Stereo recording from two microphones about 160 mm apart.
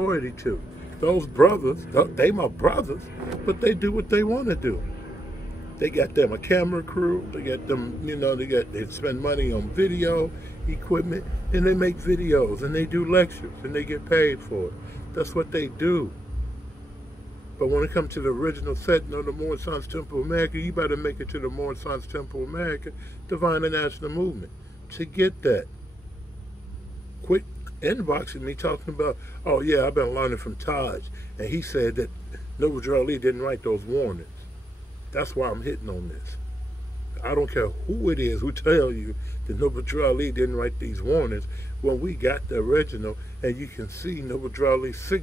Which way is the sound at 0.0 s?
15° left (ahead or behind).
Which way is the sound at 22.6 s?
15° left (ahead or behind).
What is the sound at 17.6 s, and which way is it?
Speech, 15° left (ahead or behind).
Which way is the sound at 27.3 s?
15° left (ahead or behind).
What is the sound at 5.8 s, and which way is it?
Speech, 15° left (ahead or behind).